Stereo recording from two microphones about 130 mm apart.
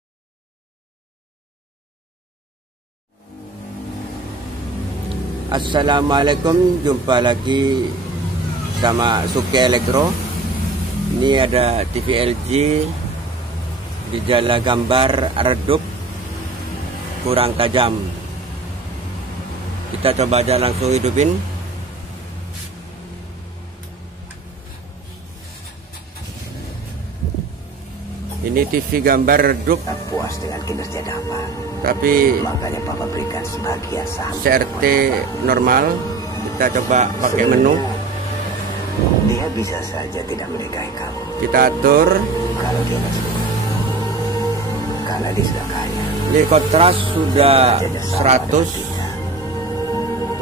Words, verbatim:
Assalamualaikum, jumpa lagi sama Suki Elektro. Ini ada T V L G gejala gambar redup kurang tajam. Kita coba aja langsung hidupin. Ini T V gambar redup. Tak puas dengan kinerja dapat, tapi makanya Papa berikan sebagian saham C R T normal. Kita coba pakai menu. Dia bisa saja tidak menikahi kamu. Kita atur. Kalau dia tidak suka, karena dia sudah kaya. Ini kontras sudah seratus.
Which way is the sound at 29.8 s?
25° left (ahead or behind).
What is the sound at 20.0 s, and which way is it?
Speech, 50° right (ahead or behind).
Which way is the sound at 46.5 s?
50° right (ahead or behind).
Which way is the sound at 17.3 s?
45° right (ahead or behind).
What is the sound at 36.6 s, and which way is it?
Speech, 70° right (ahead or behind).